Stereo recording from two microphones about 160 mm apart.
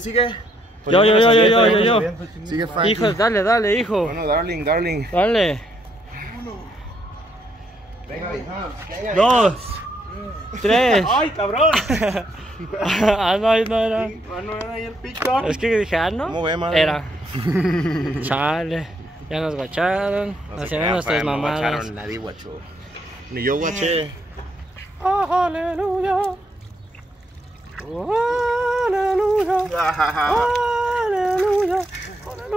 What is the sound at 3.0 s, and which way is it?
Speech, 25° left (ahead or behind).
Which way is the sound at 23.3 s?
60° right (ahead or behind).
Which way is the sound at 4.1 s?
65° right (ahead or behind).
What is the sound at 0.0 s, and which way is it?
A man's voice, 40° left (ahead or behind).